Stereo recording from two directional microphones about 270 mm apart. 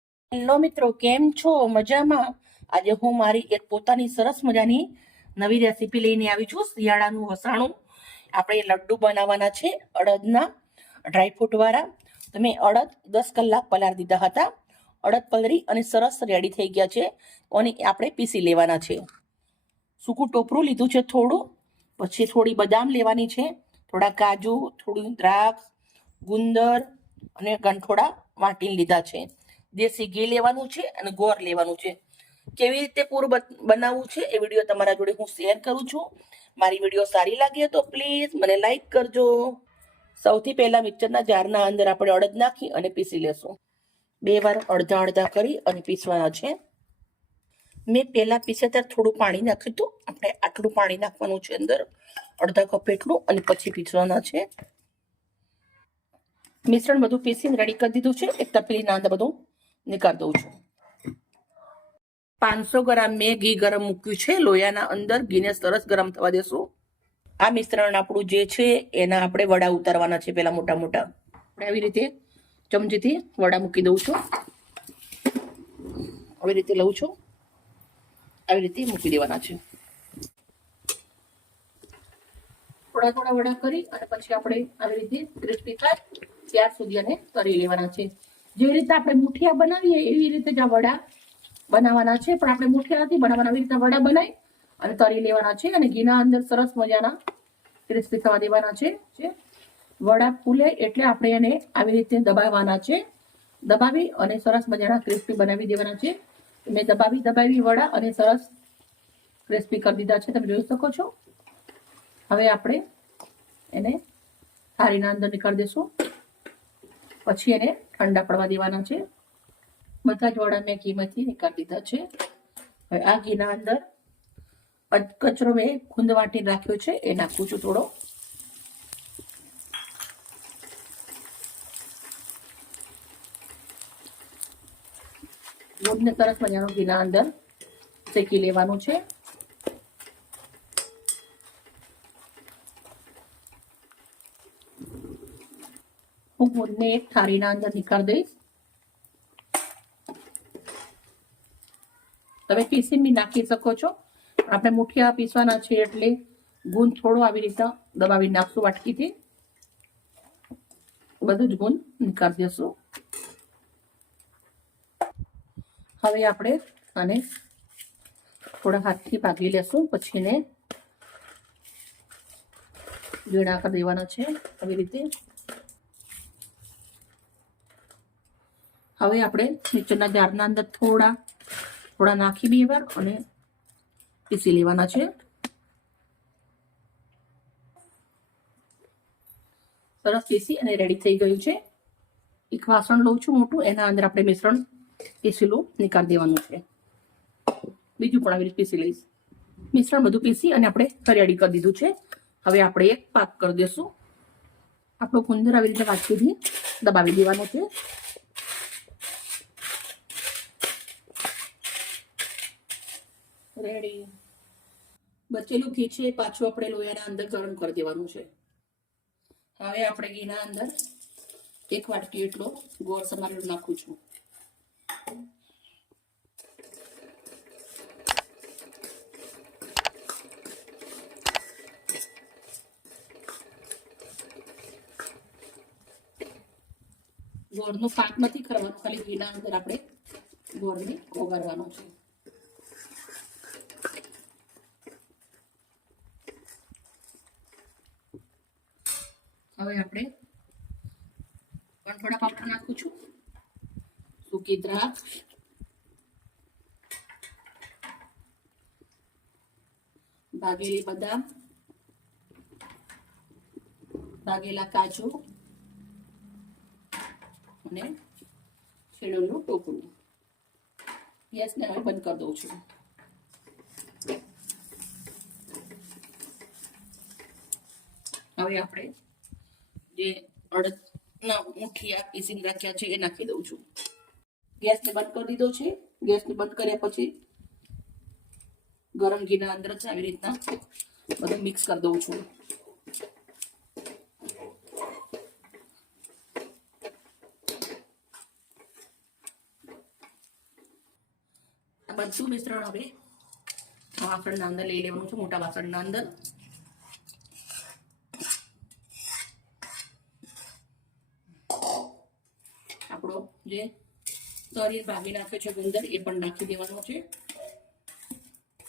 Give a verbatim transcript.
Hello મિત્રો, કેમ છો? મજામાં? આજે હું મારી એક પોતાની સરસ મજાની નવી રેસીપી લઈને આવી છું. શિયાળાનું વસાણું આપણે લડ્ડુ બનાવવાના છે અડદના ડ્રાયફ્રૂટ વાળા. તો મેં અડદ દસ કલાક પલાળી દીધા હતા. અડદ પલળી અને સરસ રેડી થઈ ગયા છે અને આપણે પીસી લેવાના છે. સૂકું ટોપરું લીધું છે થોડું, પછી થોડી બદામ લેવાની છે, થોડા કાજુ, થોડી દ્રાક્ષ, ગુંદર અને ગંઠોડા વાટીને લીધા છે. દેશી ઘી લેવાનું છે અને ગોળ લેવાનું છે. કેવી રીતે પૂરું બનાવવું છે એ વિડીયો તમારા જોડે હું શેર કરું છું. મારી વિડીયો સારી લાગે તો પ્લીઝ મને લાઈક કરજો. સૌથી પહેલા મિક્સરના જારના અંદર આપણે અડદ નાખી અને પીસી લેશું. બે વાર અડધા અડધા કરી અને પીસવાના છે. મેં પહેલા પીસ્યા ત્યારે થોડું પાણી નાખ્યું હતું. આપણે આટલું પાણી નાખવાનું છે અંદર, અડધા કપ એટલું, અને પછી પીસવાના છે. મિશ્રણ બધું પીસીને રેડી કરી દીધું છે. એક તપેલીના અંદર બધું નીકાળી દઉં છું. પાંચસો ગ્રામ મેં ઘી ગરમ મૂક્યું છે લોયાના અંદર. ઘીને સરસ ગરમ થવા દેશું. આ મિશ્રણ આપણું જે છે એના આપણે વડા ઉતારવાના છે. પેલા મોટા મોટા આપણે આવી રીતે ચમચીથી વડા મૂકી દઉં છું. આવી રીતે લઉં છું, આવી રીતે મૂકી દેવાના છે. થોડા થોડા વડા કરી અને પછી આપણે આવી રીતે ક્રિસ્પી થાય ત્યાર સુધી આને તળી લેવાના છે. જેવી રીતે આપણે મુઠિયા બનાવીએ એવી રીતે જ આ વડા બનાવવાના છે. પણ આપણે મુઠિયા નથી બનાવવાના, આવી રીતે વડા બનાવી અને તળી લેવાના છે અને ઘીના અંદર સરસ મજાના ક્રિસ્પી થવા દેવાના છે. વડા ફૂલે એટલે આપણે એને આવી રીતે દબાવવાના છે. દબાવી અને સરસ મજાના ક્રિસ્પી બનાવી દેવાના છે. મેં દબાવી દબાવી વડા અને સરસ ક્રિસ્પી કરી દીધા છે, તમે જોઈ શકો છો. હવે આપણે એને થાળીના અંદર નીકાળી દઈશું. પછી એને ઠંડા પડવા દેવાના છે. બધા જ વડા મેં ઘીમાંથી નીકાળી દીધા છે. હવે આ ઘીના અંદર કચરો મેં ગુંદ વાટી રાખ્યો છે એ નાખું છું થોડો. ગુંદને સરસ મજાનું ઘીના અંદર શેકી લેવાનું છે. હું ગુંદને એક થાળીના અંદર નીકાળી દઈશ. તમે પીસીને બી નાખી શકો છો. આપણે મુઠિયા પીસવાના છે એટલે ગુંદ થોડો આવી રીતે દબાવી નાખશું વાટકીથી. બધું જ ગુંદ નીકાળી દેશું. હવે આપણે આને થોડા હાથથી ભાગી લેશું, પછી એને ઝીણા કરી દેવાના છે આવી રીતે. હવે આપણે મિક્સરના જારના અંદર થોડા થોડા નાખી બે વાર અને પીસી લેવાના છે. સરસ પીસી અને રેડી થઈ ગયું છે. એક વાસણ લઉં છું મોટું, એના અંદર આપણે મિશ્રણ પીસેલું નીકાળી દેવાનું છે. બીજું પણ આવી રીતે પીસી લઈશ. મિશ્રણ બધું પીસી અને આપણે રેડી કરી દીધું છે. હવે આપણે એક પાક કરી દઈશું. આપણો ગુંદર આવી રીતે વાટકીથી દબાવી દેવાનો છે. રેડી. બચેલું ઘી છે પાછું આપણે લોયાના અંદર ગરમ કરી દેવાનું છે. હવે આપણે ઘીના અંદર એક વાટકી એટલો ગોળ સમારેલો નાખું છું. ગોળનો પાક નથી કરવાનો, ખાલી ઘીના અંદર આપણે ગોળને ઓગાળવાનો છે. હવે આપણે પણ થોડા પાવડર નાખું છું. સૂકી દ્રાક્ષ, ભાગેલી બદામ, ભાગેલા કાજુ અને શેરડીનું ટોપરું. ગેસને હવે બંધ કરી દઉં છું. હવે આપણે જે અડદના મુઠિયા પીસીને રાખ્યા છે એ નાખી દઉં છું. ગેસને બંધ કરી દીધો છે. ગેસને બંધ કર્યા પછી ગરમ ઘીના અંદર જ આવી રીતના બધું મિક્સ કરી દઉં છું. આ બધું મિશ્રણ હવે વાસણના અંદર લઈ લેવાનું છે, મોટા વાસણના અંદર. આપણો જે તરી ભાગી નાખ્યો છે ગુંદર એ પણ નાખી દેવાનો છે.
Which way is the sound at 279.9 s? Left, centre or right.
Left.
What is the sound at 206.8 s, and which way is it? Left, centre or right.
Speech, centre.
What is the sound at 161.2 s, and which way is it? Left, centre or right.
Speech, centre.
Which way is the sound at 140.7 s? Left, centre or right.
Centre.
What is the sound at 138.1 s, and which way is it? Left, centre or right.
Speech, centre.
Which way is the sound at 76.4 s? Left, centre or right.
Centre.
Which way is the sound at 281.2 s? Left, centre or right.
Left.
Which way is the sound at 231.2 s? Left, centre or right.
Centre.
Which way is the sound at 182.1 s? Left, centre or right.
Left.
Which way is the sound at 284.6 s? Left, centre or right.
Centre.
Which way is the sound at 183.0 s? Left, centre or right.
Left.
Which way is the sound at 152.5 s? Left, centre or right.
Centre.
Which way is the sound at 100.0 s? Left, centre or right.
Centre.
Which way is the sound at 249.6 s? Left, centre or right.
Left.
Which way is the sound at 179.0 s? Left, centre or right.
Centre.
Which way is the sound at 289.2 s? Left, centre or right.
Centre.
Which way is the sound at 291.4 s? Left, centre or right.
Centre.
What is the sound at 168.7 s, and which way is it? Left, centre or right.
Speech, centre.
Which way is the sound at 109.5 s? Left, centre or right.
Centre.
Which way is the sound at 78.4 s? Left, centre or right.
Centre.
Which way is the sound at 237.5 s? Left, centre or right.
Centre.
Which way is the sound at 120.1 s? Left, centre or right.
Centre.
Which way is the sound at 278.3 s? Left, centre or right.
Left.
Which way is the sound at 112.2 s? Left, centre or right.
Centre.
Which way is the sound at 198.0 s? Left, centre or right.
Centre.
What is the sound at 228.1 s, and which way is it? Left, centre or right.
Camera, centre.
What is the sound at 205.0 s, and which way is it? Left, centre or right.
Speech, centre.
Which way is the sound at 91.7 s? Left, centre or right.
Centre.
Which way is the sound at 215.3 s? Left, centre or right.
Centre.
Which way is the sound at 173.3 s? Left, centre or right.
Centre.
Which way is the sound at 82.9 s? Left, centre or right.
Centre.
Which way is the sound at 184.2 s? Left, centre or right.
Left.